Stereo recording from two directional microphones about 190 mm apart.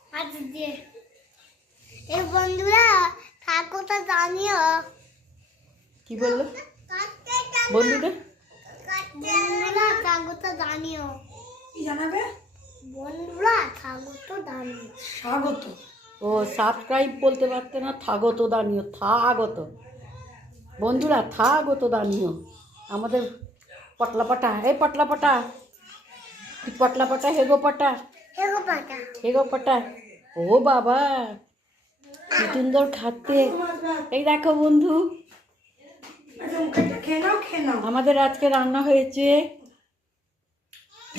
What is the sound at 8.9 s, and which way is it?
Child singing, 45° right (ahead or behind).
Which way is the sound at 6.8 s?
55° right (ahead or behind).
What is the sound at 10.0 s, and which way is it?
A child's voice, 40° left (ahead or behind).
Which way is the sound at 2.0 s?
20° left (ahead or behind).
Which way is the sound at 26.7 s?
15° right (ahead or behind).